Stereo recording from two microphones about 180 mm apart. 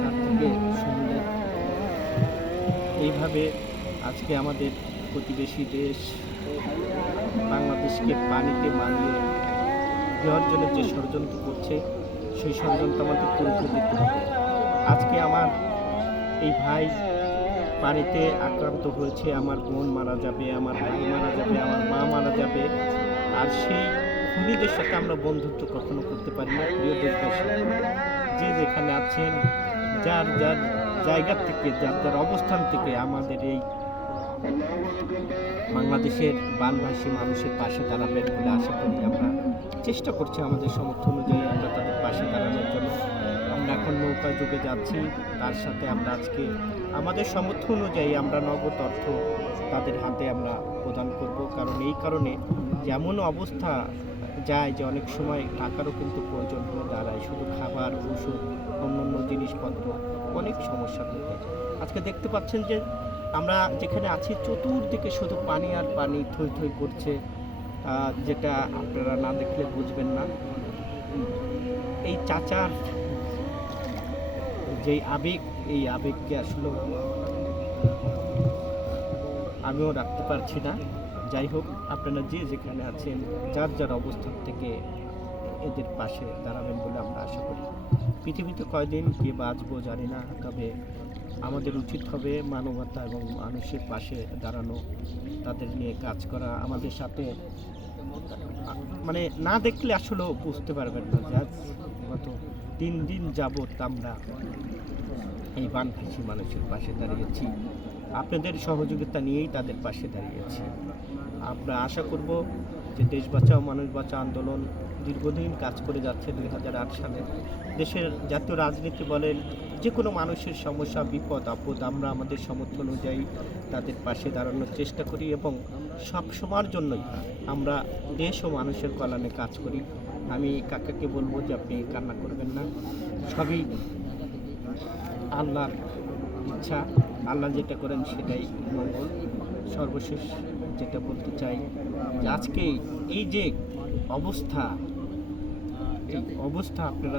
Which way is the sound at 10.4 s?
75° left (ahead or behind).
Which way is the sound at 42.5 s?
80° left.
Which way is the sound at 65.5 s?
35° left (ahead or behind).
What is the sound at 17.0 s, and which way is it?
Carnatic music, 75° left (ahead or behind).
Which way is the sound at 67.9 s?
35° left (ahead or behind).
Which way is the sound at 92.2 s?
35° left (ahead or behind).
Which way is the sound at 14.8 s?
40° left (ahead or behind).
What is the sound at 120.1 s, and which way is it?
A man's voice, 25° left (ahead or behind).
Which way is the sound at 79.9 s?
35° left (ahead or behind).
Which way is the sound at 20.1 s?
30° left (ahead or behind).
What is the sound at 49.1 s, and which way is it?
Speech, 90° left.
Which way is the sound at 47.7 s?
40° left (ahead or behind).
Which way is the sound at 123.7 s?
35° left (ahead or behind).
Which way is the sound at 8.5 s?
70° left (ahead or behind).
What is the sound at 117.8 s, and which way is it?
Speech, 35° left (ahead or behind).